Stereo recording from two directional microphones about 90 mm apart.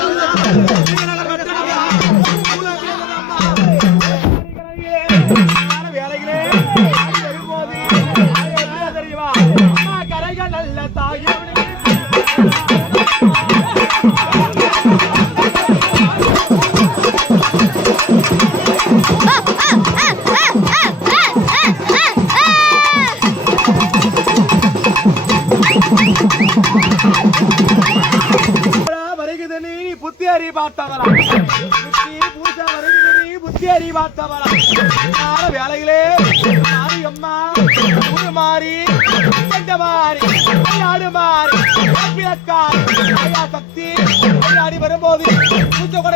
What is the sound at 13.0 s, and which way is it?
Music, 15° right (ahead or behind).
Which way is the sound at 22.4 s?
5° right (ahead or behind).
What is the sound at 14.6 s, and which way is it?
Music, 35° right (ahead or behind).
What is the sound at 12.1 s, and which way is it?
Music, centre (ahead or behind).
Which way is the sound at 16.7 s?
30° right (ahead or behind).